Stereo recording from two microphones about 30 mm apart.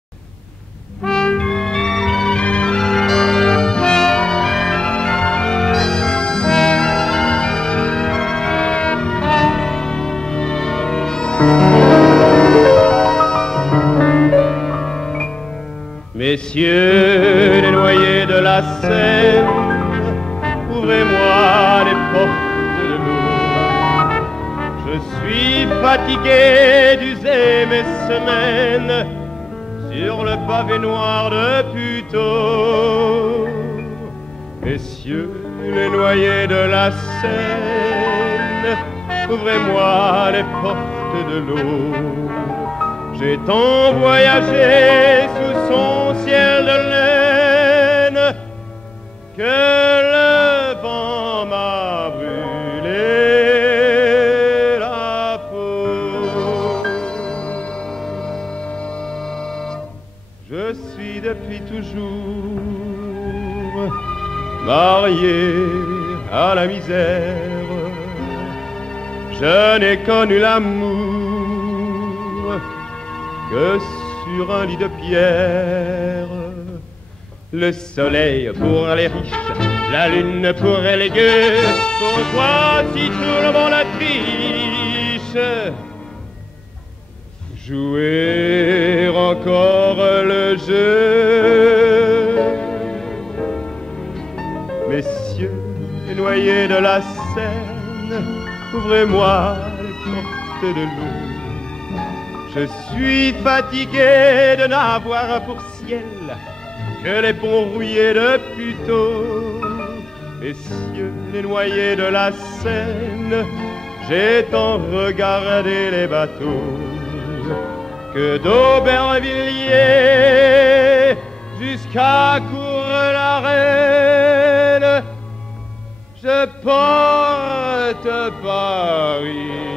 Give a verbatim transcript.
Messieurs les noyés de la Seine, ouvrez-moi les portes de l'eau. Je suis fatigué d'user mes semaines sur le pavé noir de Puteaux. Messieurs les noyés de la Seine, ouvrez-moi les portes de l'eau. J'ai tant voyagé sous son ciel de laine que le vent m'a brûlé la peau. Je suis depuis toujours marié à la misère. Je n'ai connu l'amour que sur un lit de pierre. Le soleil pour les riches, la lune pour les gueux. Pourquoi si tout le monde triche? Jouer encore le jeu. Messieurs les noyés de la Seine, ouvrez-moi les portes de l'eau. Je suis fatigué de n'avoir pour ciel que les ponts rouillés de Puteaux. Messieurs les noyés de la Seine, j'ai tant regardé les bateaux que d'Aubervilliers jusqu'à Cours-la-Reine, je porte Paris.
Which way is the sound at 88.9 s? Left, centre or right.
Centre.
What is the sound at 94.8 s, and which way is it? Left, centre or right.
Music, left.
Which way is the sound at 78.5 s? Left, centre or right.
Centre.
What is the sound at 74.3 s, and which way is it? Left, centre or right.
Speech, left.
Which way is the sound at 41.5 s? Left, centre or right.
Left.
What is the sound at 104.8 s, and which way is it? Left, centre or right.
Speech, centre.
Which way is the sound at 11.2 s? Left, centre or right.
Left.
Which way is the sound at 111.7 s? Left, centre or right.
Left.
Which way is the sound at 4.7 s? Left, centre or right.
Left.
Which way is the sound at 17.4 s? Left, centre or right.
Left.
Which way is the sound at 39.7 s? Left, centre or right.
Left.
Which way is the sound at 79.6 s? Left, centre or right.
Left.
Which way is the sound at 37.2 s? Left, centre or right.
Centre.